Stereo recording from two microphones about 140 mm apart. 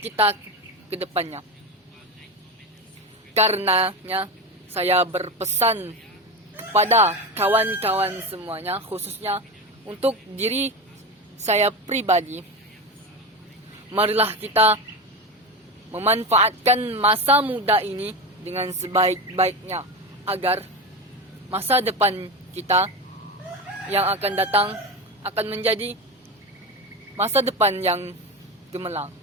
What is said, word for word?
kita ke depannya. Karenanya saya berpesan kepada kawan-kawan semuanya, khususnya untuk diri saya pribadi, marilah kita memanfaatkan masa muda ini dengan sebaik-baiknya agar masa depan kita yang akan datang akan menjadi masa depan yang gemerlap.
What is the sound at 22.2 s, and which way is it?
Speech, 50° right (ahead or behind).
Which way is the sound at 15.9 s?
50° right (ahead or behind).